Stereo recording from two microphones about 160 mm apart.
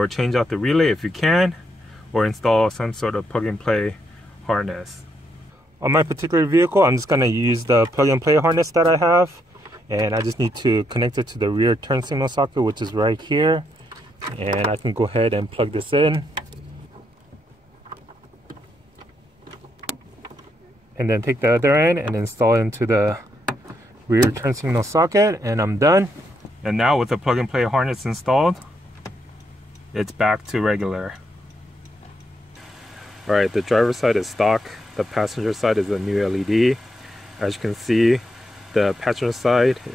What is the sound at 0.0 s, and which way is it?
Speech, centre (ahead or behind).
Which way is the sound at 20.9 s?
15° right (ahead or behind).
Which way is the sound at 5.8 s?
20° right (ahead or behind).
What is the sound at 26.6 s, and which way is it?
Speech, centre (ahead or behind).